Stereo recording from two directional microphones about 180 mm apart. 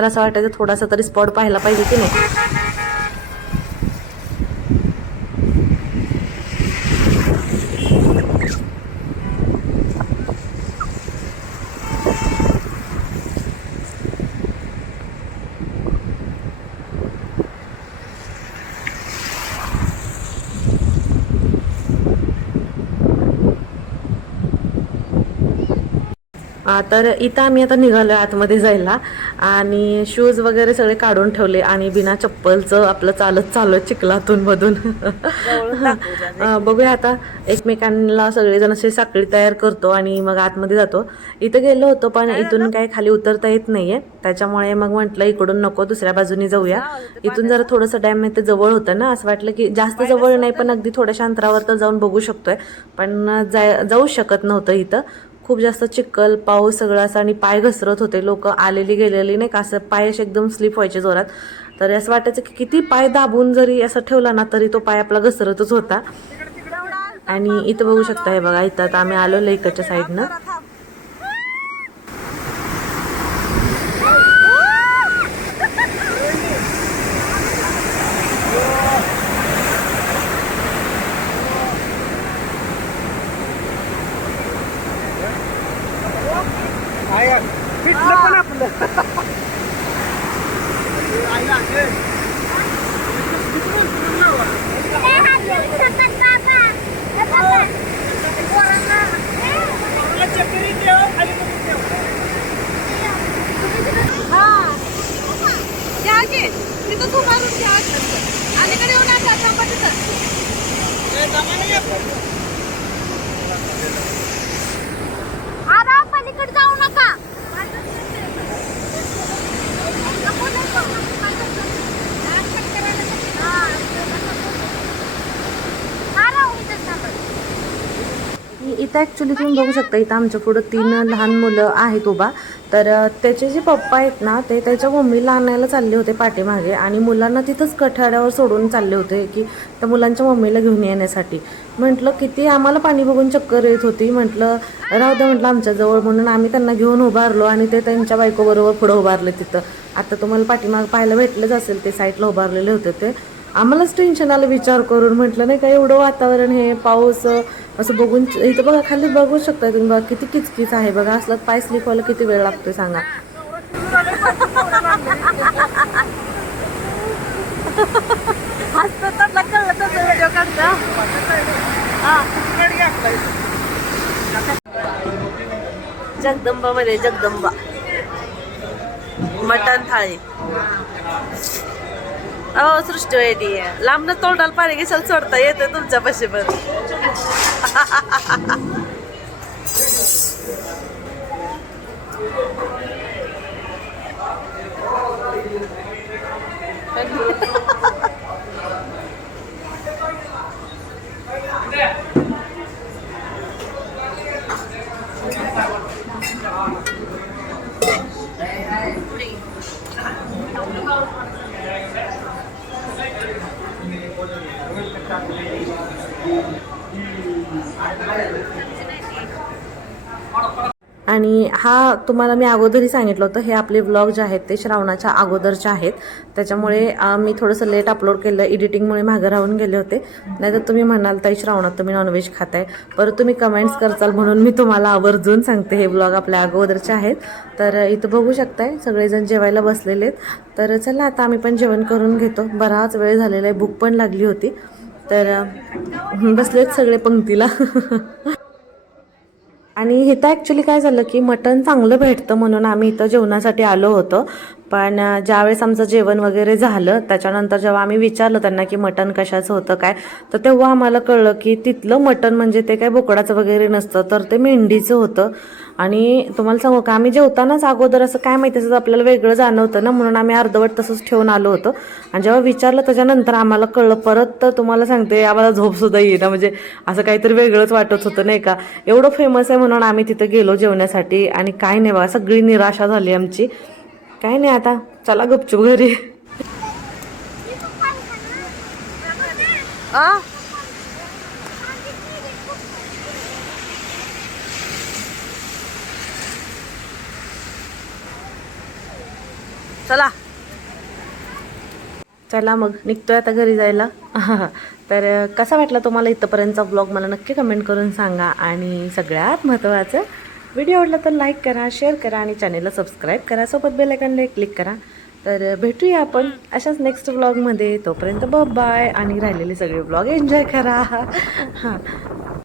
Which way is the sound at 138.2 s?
25° right (ahead or behind).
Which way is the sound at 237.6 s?
25° right (ahead or behind).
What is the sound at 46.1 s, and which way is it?
A woman's voice, 30° right (ahead or behind).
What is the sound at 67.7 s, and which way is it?
A woman's voice, 30° right (ahead or behind).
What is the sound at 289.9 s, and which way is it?
Speech, 15° right (ahead or behind).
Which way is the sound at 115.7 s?
15° left (ahead or behind).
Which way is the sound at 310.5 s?
15° right (ahead or behind).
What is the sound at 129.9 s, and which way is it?
Speech, 15° right (ahead or behind).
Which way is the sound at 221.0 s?
25° right (ahead or behind).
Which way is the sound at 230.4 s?
25° right (ahead or behind).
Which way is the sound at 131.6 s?
20° right (ahead or behind).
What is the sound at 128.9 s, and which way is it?
Speech, 20° right (ahead or behind).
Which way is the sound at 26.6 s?
35° right (ahead or behind).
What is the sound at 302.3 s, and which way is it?
Speech, 30° right (ahead or behind).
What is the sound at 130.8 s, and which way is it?
A child's voice, centre (ahead or behind).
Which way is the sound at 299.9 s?
5° right (ahead or behind).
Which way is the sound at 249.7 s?
20° right (ahead or behind).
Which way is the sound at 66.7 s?
15° right (ahead or behind).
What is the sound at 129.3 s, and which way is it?
A child's voice, 5° right (ahead or behind).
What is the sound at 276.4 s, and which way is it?
A woman's voice, 10° right (ahead or behind).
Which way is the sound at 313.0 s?
35° right (ahead or behind).